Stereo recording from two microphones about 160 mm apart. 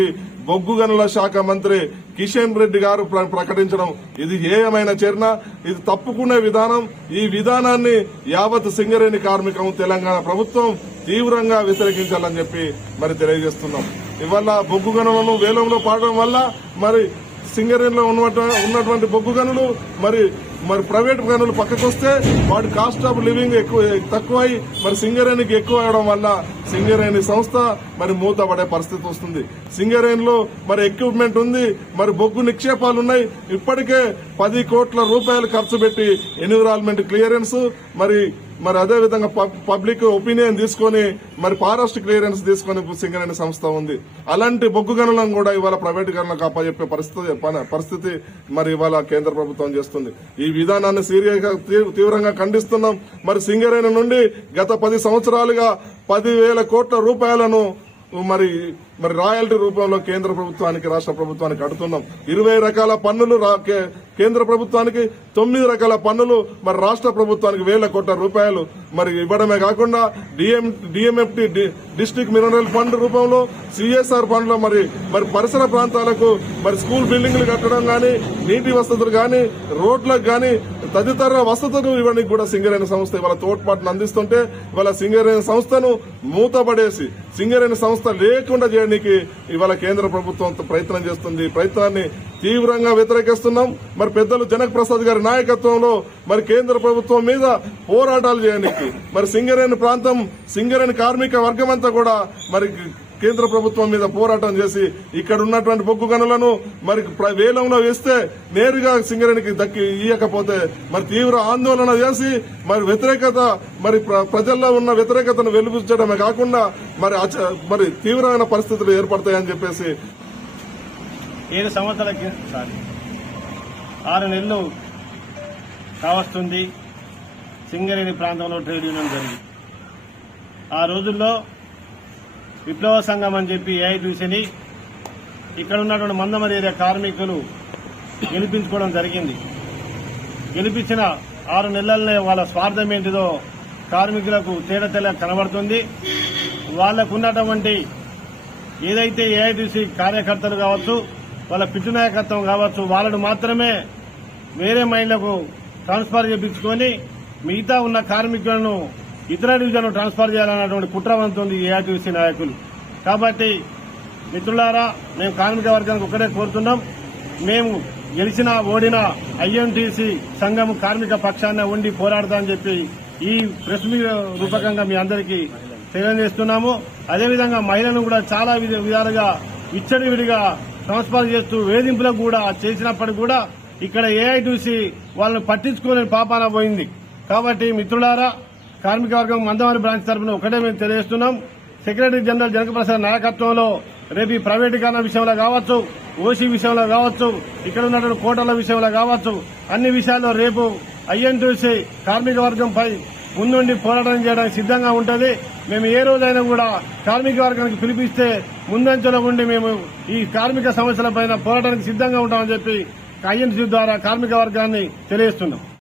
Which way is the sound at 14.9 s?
5° right (ahead or behind).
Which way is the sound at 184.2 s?
15° right (ahead or behind).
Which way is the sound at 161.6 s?
15° right (ahead or behind).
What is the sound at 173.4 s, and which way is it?
A man's voice, 20° left (ahead or behind).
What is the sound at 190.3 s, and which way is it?
A man's voice, 15° left (ahead or behind).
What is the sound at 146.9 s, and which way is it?
A man's voice, 15° right (ahead or behind).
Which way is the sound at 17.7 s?
5° right (ahead or behind).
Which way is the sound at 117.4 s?
5° left (ahead or behind).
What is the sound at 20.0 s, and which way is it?
A man's voice, centre (ahead or behind).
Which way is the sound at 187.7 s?
20° left (ahead or behind).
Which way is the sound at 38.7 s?
5° left (ahead or behind).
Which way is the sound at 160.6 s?
15° left (ahead or behind).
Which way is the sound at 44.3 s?
Centre (ahead or behind).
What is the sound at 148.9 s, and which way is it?
A man's voice, 15° right (ahead or behind).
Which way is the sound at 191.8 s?
15° left (ahead or behind).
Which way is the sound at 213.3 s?
15° left (ahead or behind).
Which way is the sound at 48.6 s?
Centre (ahead or behind).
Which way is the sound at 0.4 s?
5° right (ahead or behind).